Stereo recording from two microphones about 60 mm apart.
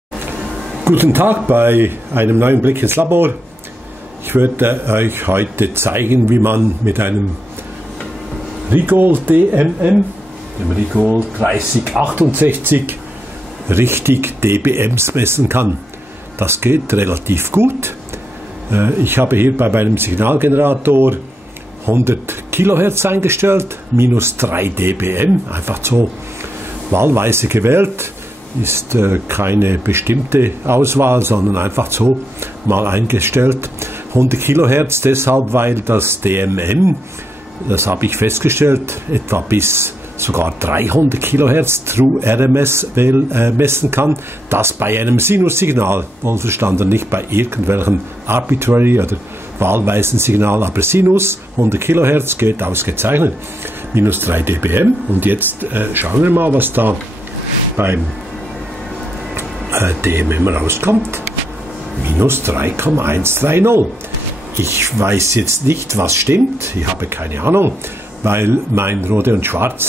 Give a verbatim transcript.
Guten Tag bei einem neuen Blick ins Labor. Ich würde euch heute zeigen, wie man mit einem Rigol D M M, dem Rigol dreißig achtundsechzig, richtig D B Ms messen kann. Das geht relativ gut. Ich habe hier bei meinem Signalgenerator hundert Kilohertz eingestellt, minus drei D B M, einfach so wahlweise gewählt. Ist keine bestimmte Auswahl, sondern einfach so mal eingestellt. hundert Kilohertz deshalb, weil das D M M, das habe ich festgestellt, etwa bis sogar dreihundert Kilohertz True R M S messen kann. Das bei einem Sinussignal, wohlverstanden, nicht bei irgendwelchen arbitrary oder wahlweisen Signal, aber Sinus, hundert Kilohertz geht ausgezeichnet. Minus drei D B M. Und jetzt äh, schauen wir mal, was da beim äh, D M M rauskommt. Minus drei Komma hundertdreißig. Ich weiß jetzt nicht, was stimmt. Ich habe keine Ahnung, weil mein Rode und Schwarz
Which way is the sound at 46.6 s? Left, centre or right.
Right.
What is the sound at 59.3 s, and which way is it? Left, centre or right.
Speech, right.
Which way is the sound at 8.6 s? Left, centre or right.
Right.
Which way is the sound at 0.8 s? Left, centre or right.
Right.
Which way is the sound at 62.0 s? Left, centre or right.
Right.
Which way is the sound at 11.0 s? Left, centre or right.
Right.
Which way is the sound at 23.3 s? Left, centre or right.
Right.